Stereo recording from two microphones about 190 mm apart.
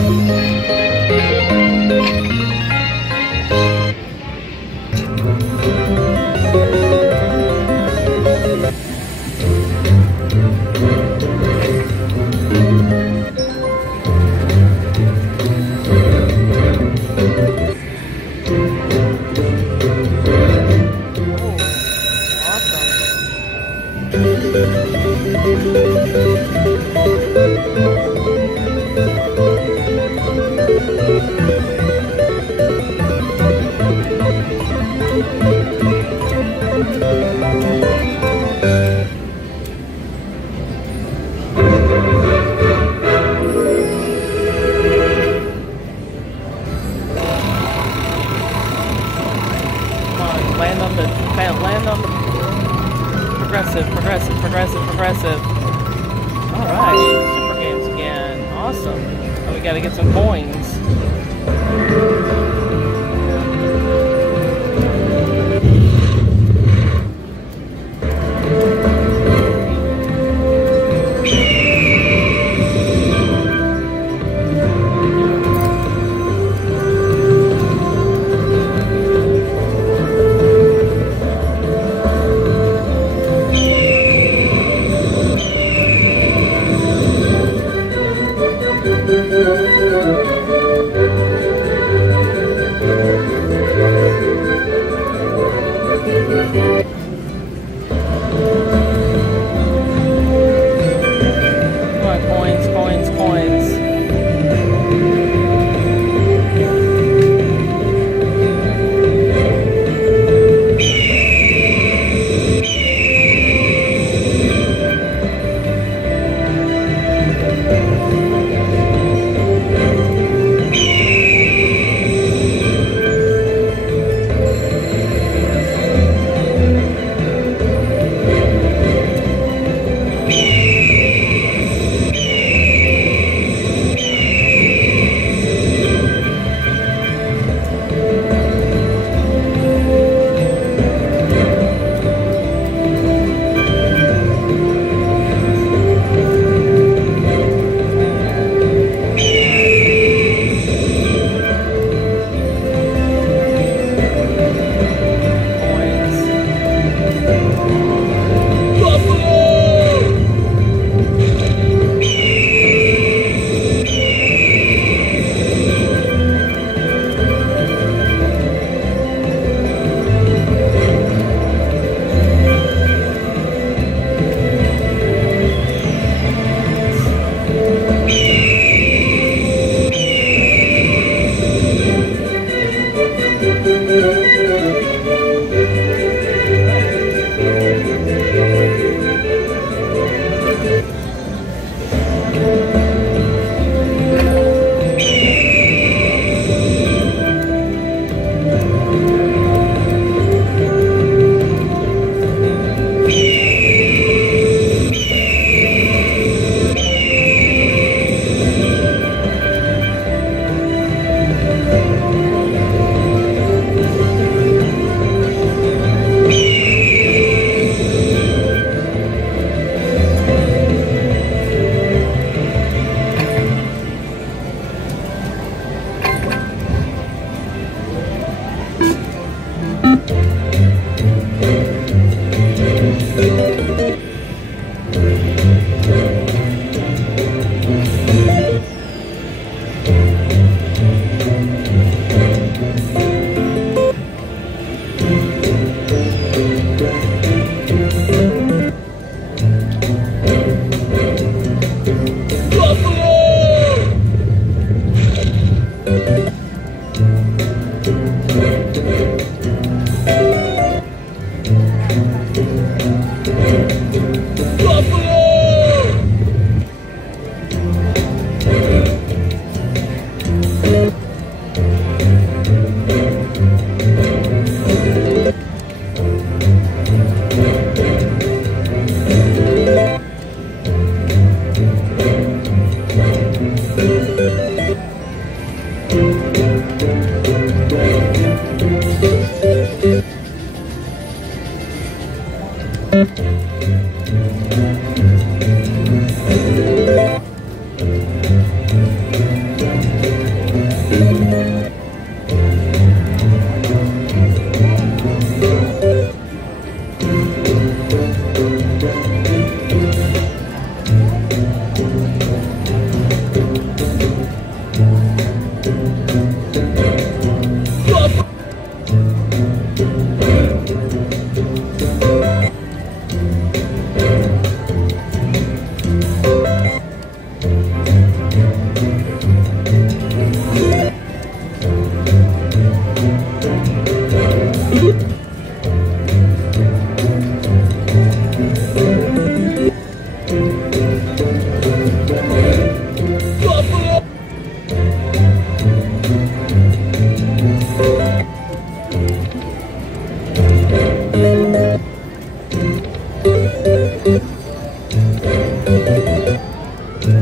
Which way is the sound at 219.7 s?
30° right (ahead or behind).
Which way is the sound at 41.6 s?
30° right (ahead or behind).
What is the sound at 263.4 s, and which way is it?
Music, 30° right (ahead or behind).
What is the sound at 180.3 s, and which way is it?
Music, 30° right (ahead or behind).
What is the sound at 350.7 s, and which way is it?
Music, 25° right (ahead or behind).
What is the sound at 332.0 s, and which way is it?
Music, 25° right (ahead or behind).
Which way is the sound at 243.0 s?
30° right (ahead or behind).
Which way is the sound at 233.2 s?
30° right (ahead or behind).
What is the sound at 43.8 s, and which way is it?
Music, 40° right (ahead or behind).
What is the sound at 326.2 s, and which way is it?
Music, 25° right (ahead or behind).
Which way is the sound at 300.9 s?
30° right (ahead or behind).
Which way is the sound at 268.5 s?
30° right (ahead or behind).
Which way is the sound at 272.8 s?
30° right (ahead or behind).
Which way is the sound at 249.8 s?
30° right (ahead or behind).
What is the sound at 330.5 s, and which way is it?
Music, 25° right (ahead or behind).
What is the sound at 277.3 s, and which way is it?
Music, 30° right (ahead or behind).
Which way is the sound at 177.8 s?
30° right (ahead or behind).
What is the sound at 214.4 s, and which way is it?
Music, 30° right (ahead or behind).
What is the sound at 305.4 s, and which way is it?
Music, 25° right (ahead or behind).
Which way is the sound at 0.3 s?
25° right (ahead or behind).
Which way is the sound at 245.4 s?
30° right (ahead or behind).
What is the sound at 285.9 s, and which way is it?
Music, 30° right (ahead or behind).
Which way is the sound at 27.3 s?
25° right (ahead or behind).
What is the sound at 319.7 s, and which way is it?
Music, 25° right (ahead or behind).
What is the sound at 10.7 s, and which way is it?
Music, 25° right (ahead or behind).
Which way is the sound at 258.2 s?
25° right (ahead or behind).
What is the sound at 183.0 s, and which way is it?
Music, 25° right (ahead or behind).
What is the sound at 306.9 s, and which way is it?
Music, 25° right (ahead or behind).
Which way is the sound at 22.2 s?
25° right (ahead or behind).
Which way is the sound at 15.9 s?
25° right (ahead or behind).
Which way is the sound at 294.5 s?
25° right (ahead or behind).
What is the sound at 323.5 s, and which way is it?
Music, 25° right (ahead or behind).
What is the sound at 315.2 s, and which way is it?
Music, 25° right (ahead or behind).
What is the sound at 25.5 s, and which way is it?
Music, 25° right (ahead or behind).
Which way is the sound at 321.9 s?
25° right (ahead or behind).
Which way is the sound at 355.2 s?
30° right (ahead or behind).